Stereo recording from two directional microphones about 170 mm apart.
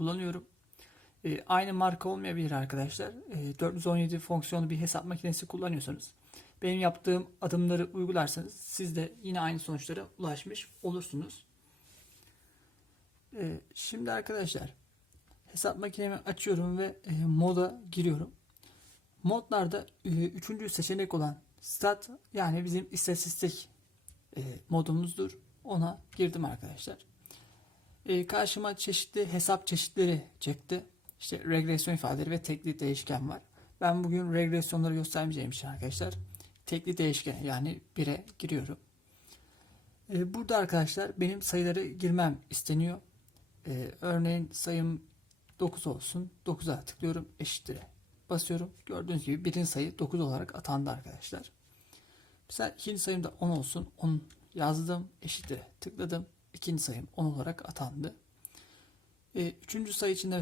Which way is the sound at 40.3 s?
20° left (ahead or behind).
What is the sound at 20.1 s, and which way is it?
A woman's voice, 20° left (ahead or behind).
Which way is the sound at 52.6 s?
25° left (ahead or behind).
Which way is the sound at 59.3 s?
25° left (ahead or behind).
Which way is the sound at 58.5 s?
25° left (ahead or behind).